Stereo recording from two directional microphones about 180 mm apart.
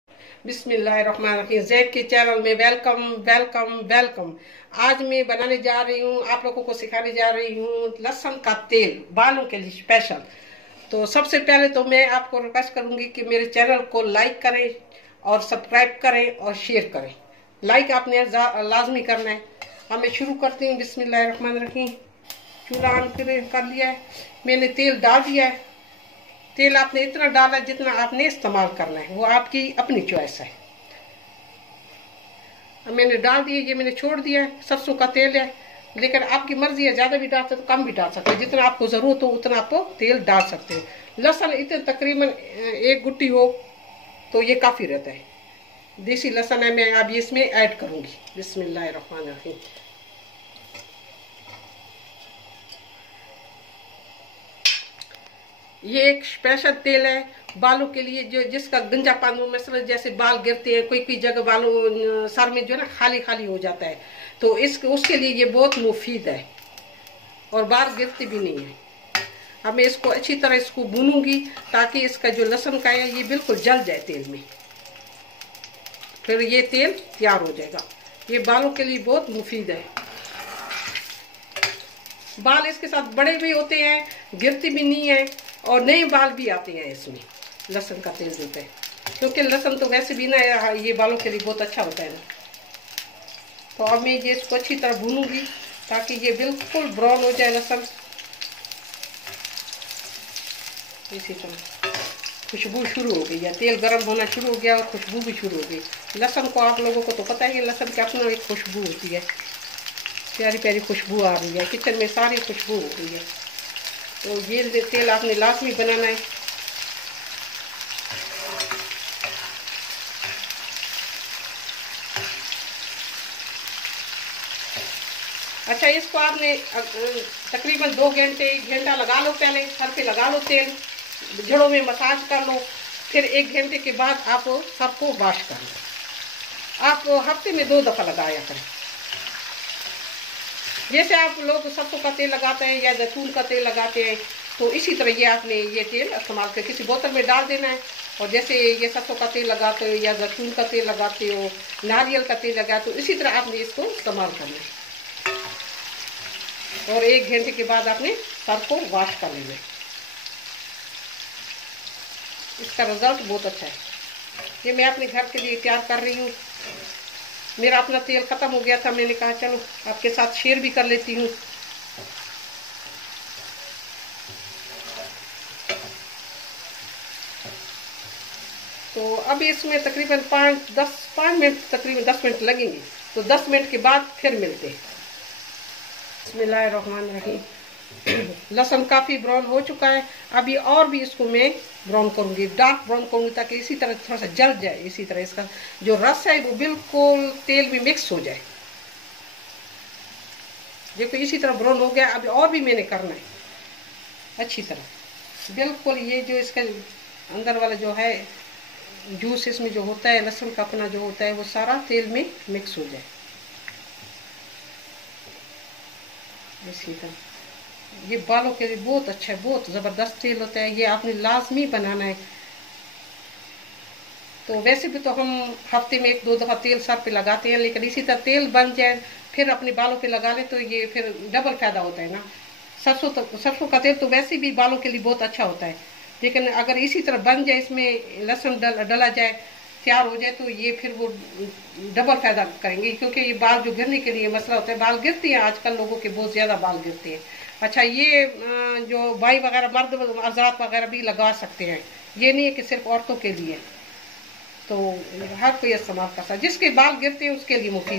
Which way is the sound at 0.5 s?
55° left (ahead or behind).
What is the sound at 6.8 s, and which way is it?
Speech, 60° left (ahead or behind).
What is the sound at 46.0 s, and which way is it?
A woman's voice, 60° left (ahead or behind).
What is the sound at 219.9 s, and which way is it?
Speech, 65° left (ahead or behind).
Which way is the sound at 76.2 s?
60° left (ahead or behind).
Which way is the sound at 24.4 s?
60° left (ahead or behind).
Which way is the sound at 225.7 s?
60° left (ahead or behind).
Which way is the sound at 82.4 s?
50° left (ahead or behind).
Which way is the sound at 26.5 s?
60° left (ahead or behind).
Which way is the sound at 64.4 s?
55° left (ahead or behind).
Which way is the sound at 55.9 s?
65° left (ahead or behind).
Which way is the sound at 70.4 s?
65° left (ahead or behind).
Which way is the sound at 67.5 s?
65° left (ahead or behind).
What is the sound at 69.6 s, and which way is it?
Speech, 65° left (ahead or behind).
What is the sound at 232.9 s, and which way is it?
Speech, 55° left (ahead or behind).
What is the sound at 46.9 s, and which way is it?
Speech, 60° left (ahead or behind).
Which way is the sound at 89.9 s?
55° left (ahead or behind).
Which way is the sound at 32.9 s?
55° left (ahead or behind).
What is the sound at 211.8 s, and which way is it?
Speech, 60° left (ahead or behind).